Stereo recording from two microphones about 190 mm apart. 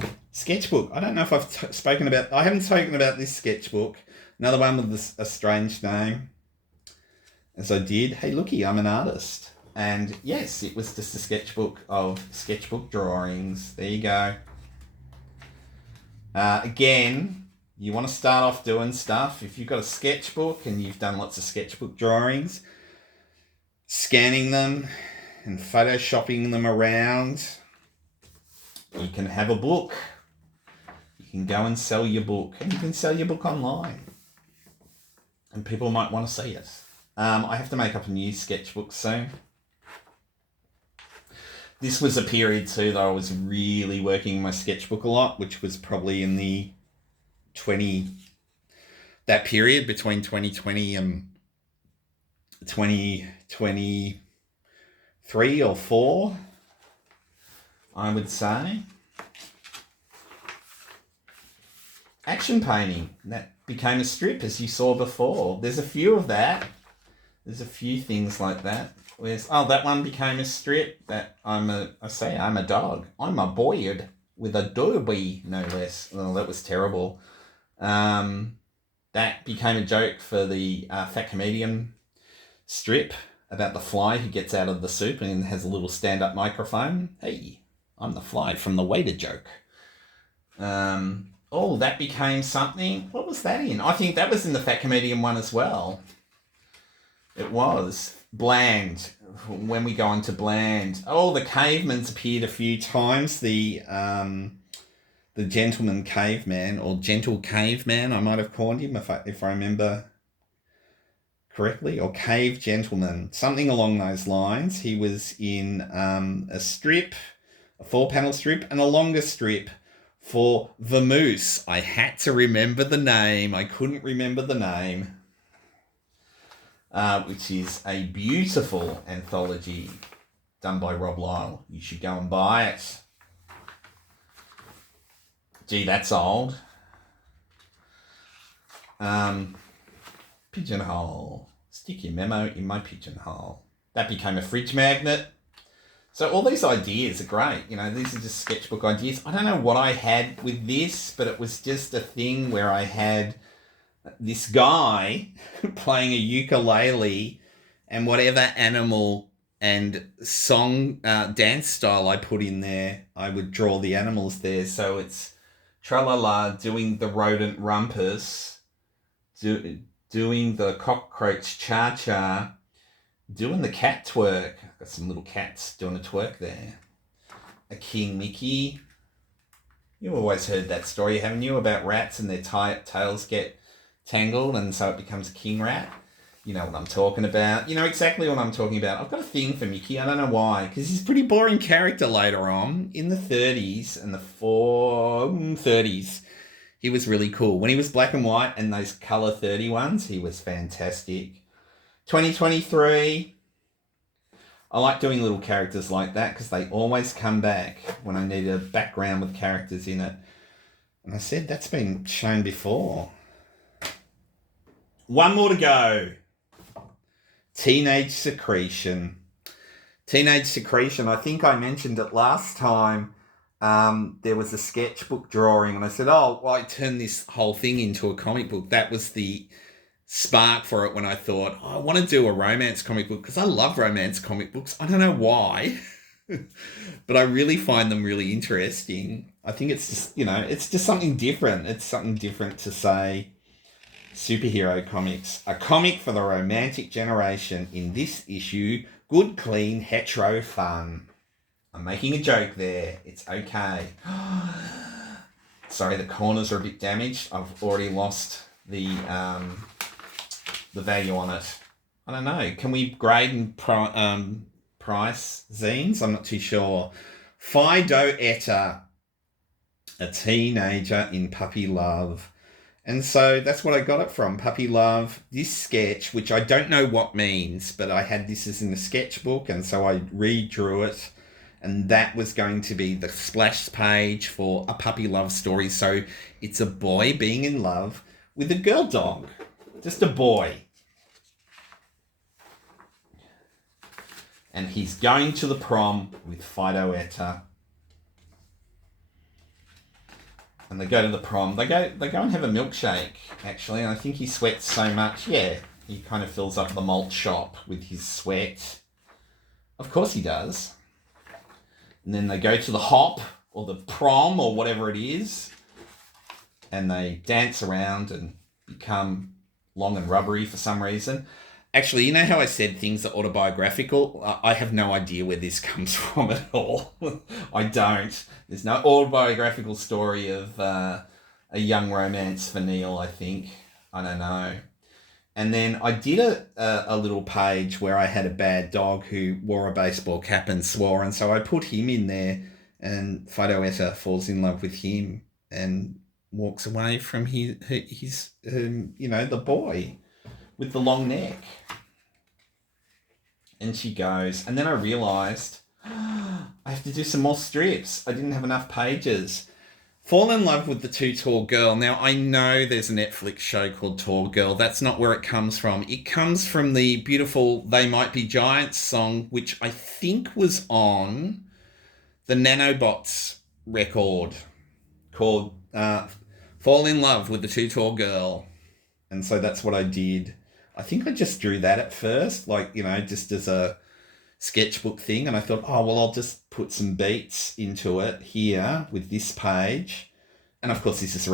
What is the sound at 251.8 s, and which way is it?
Speech, 25° left (ahead or behind).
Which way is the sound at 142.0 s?
25° left (ahead or behind).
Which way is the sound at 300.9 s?
25° left (ahead or behind).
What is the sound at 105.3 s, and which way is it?
Speech, 45° left (ahead or behind).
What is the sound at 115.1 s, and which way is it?
Speech, 45° left (ahead or behind).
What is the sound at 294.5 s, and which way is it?
Speech, 25° left (ahead or behind).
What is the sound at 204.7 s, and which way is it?
Speech, 25° left (ahead or behind).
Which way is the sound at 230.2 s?
55° left (ahead or behind).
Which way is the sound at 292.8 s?
10° right (ahead or behind).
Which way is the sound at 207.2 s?
25° left (ahead or behind).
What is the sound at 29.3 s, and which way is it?
Speech, 25° left (ahead or behind).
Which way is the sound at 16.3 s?
25° left (ahead or behind).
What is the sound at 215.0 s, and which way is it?
Speech, 45° left (ahead or behind).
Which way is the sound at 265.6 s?
45° left (ahead or behind).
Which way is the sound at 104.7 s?
45° left (ahead or behind).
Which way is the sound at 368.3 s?
55° left (ahead or behind).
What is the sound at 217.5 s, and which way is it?
Speech, 45° left (ahead or behind).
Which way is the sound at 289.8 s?
30° left (ahead or behind).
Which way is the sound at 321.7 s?
45° left (ahead or behind).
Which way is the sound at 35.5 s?
25° left (ahead or behind).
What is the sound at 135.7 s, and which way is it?
Speech, 20° left (ahead or behind).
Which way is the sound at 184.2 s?
30° left (ahead or behind).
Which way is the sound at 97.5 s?
20° left (ahead or behind).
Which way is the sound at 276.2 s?
50° left (ahead or behind).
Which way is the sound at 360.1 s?
50° left (ahead or behind).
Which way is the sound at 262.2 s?
25° left (ahead or behind).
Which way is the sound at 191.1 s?
45° left (ahead or behind).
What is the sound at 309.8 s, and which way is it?
Speech, 30° left (ahead or behind).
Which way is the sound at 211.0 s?
45° left (ahead or behind).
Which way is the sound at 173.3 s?
25° left (ahead or behind).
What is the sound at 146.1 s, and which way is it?
Speech, 25° left (ahead or behind).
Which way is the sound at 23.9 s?
45° left (ahead or behind).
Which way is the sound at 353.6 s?
30° left (ahead or behind).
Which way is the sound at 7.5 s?
45° left (ahead or behind).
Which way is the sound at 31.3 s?
25° left (ahead or behind).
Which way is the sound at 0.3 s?
40° left (ahead or behind).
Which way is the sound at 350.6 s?
30° left (ahead or behind).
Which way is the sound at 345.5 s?
55° left (ahead or behind).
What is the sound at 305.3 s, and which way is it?
Speech, 20° left (ahead or behind).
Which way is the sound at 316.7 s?
30° left (ahead or behind).